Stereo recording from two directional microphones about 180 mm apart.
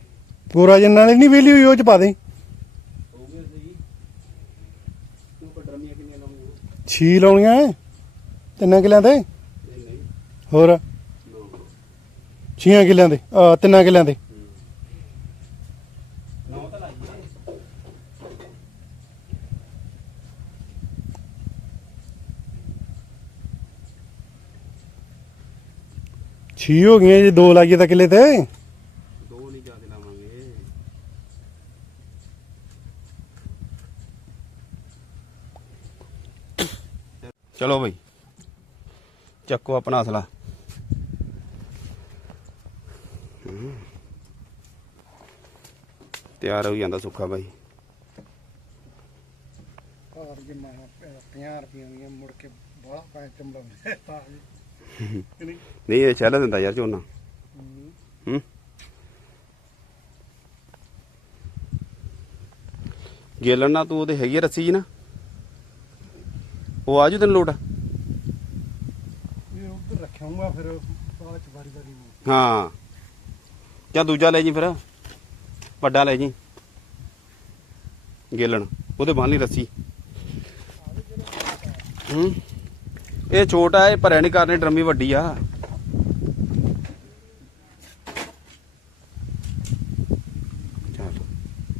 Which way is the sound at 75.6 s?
40° left (ahead or behind).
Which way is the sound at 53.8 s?
50° left (ahead or behind).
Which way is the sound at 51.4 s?
65° left (ahead or behind).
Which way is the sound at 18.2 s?
35° right (ahead or behind).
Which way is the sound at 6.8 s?
15° left (ahead or behind).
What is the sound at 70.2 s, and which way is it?
Speech, 20° left (ahead or behind).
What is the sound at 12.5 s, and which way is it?
Speech, centre (ahead or behind).